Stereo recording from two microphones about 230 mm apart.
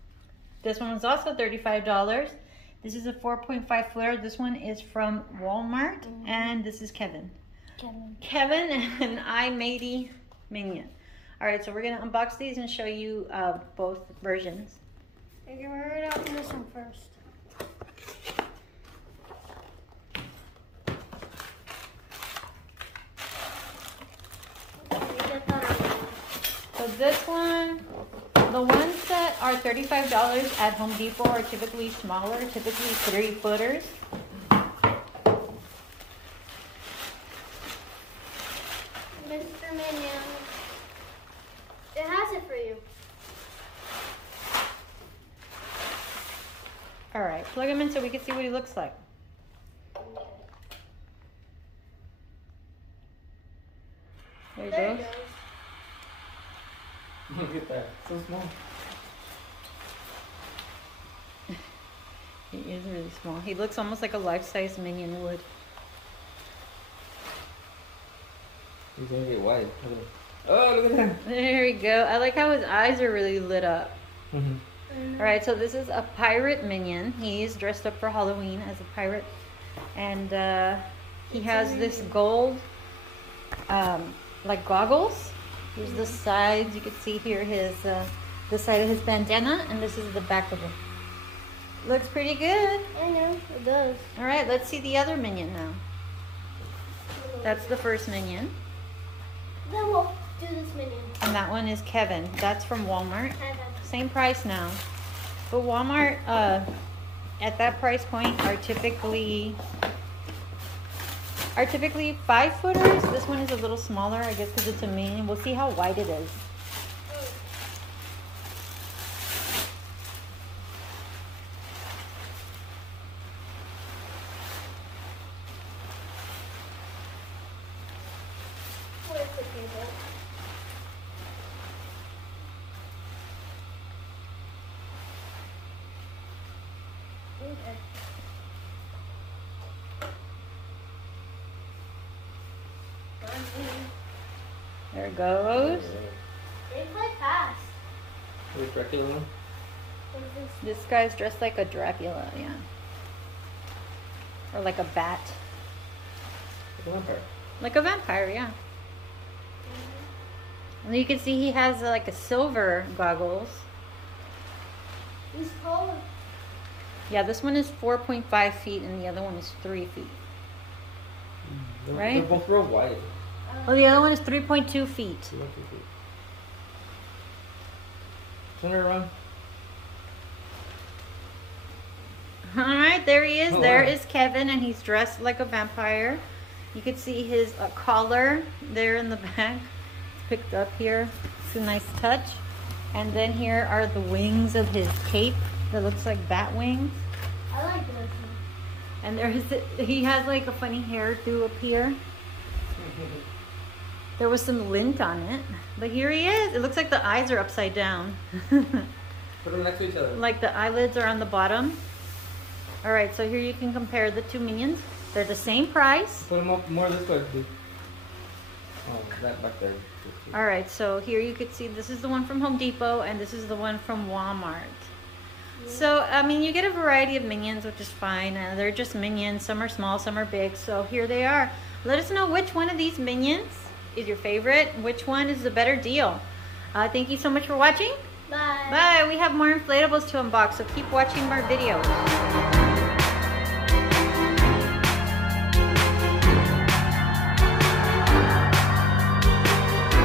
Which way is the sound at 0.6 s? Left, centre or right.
Centre.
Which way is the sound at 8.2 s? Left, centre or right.
Centre.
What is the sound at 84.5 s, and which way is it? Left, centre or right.
A woman's voice, centre.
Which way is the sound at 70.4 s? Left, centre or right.
Left.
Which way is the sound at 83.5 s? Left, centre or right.
Centre.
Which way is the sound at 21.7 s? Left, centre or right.
Centre.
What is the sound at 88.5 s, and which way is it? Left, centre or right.
A woman's voice, centre.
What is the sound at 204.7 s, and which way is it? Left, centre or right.
A woman's voice, centre.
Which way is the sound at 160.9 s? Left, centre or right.
Centre.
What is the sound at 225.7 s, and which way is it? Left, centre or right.
A woman's voice, centre.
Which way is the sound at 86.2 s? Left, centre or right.
Centre.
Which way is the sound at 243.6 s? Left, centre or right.
Centre.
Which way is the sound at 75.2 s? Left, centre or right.
Centre.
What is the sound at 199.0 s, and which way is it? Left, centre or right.
A woman's voice, centre.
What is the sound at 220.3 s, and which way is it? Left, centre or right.
A woman's voice, centre.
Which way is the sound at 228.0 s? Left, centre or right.
Centre.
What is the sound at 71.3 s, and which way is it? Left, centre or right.
A woman's voice, centre.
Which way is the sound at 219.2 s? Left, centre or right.
Left.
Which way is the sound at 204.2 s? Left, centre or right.
Centre.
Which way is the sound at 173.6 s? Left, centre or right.
Centre.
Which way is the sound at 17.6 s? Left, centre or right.
Centre.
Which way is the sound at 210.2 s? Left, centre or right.
Centre.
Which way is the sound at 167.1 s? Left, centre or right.
Centre.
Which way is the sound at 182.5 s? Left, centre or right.
Centre.